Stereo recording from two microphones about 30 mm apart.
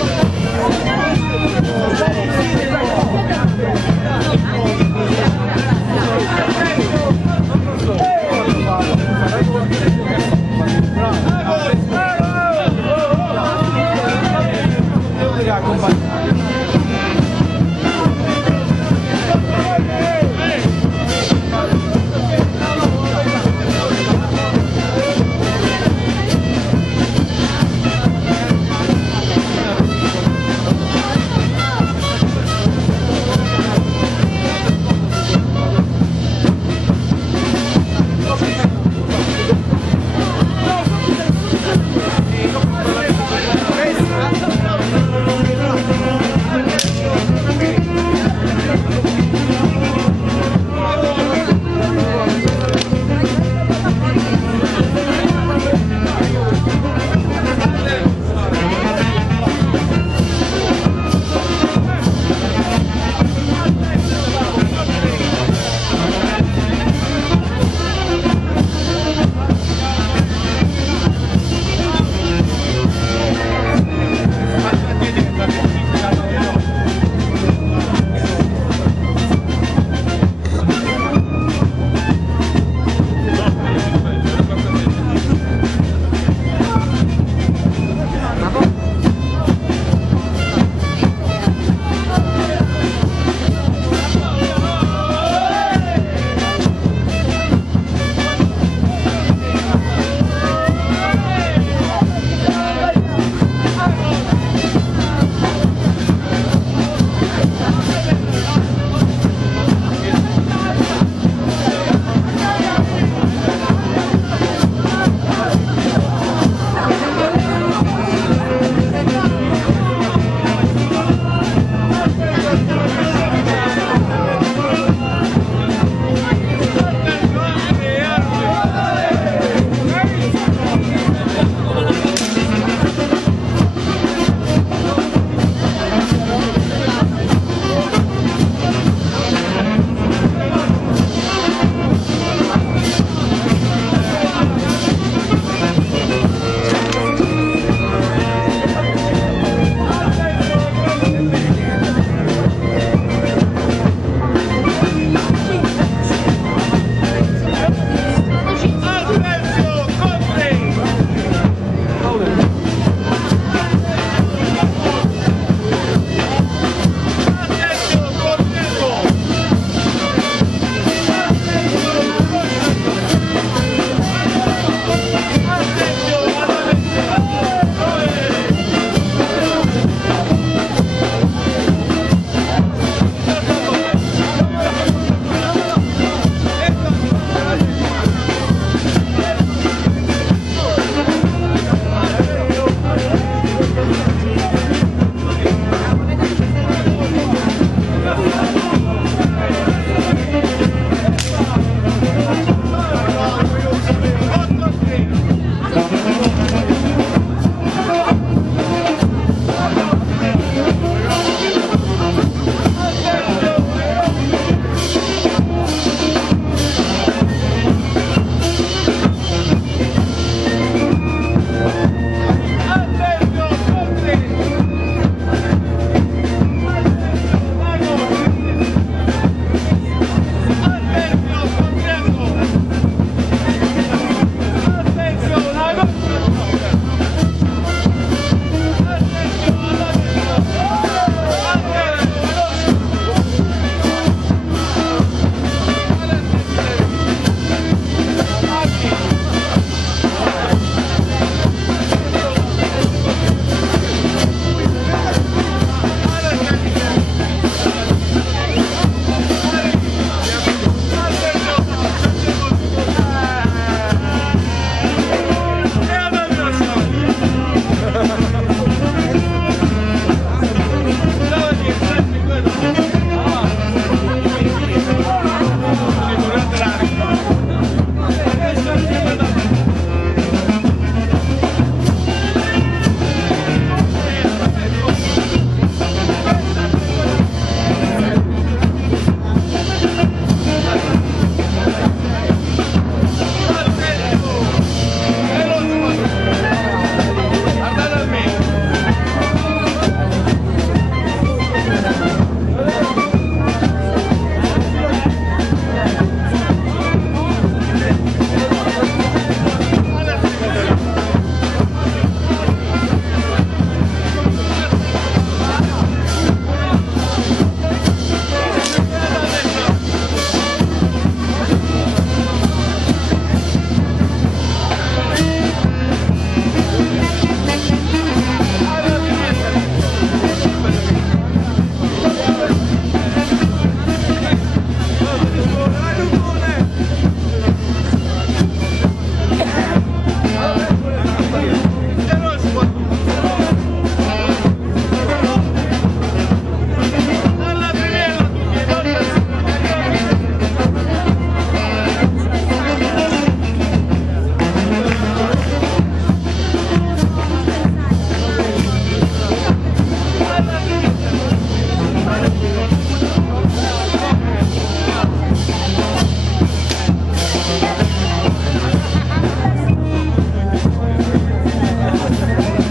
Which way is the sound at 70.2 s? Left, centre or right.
Right.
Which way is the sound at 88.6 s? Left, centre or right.
Centre.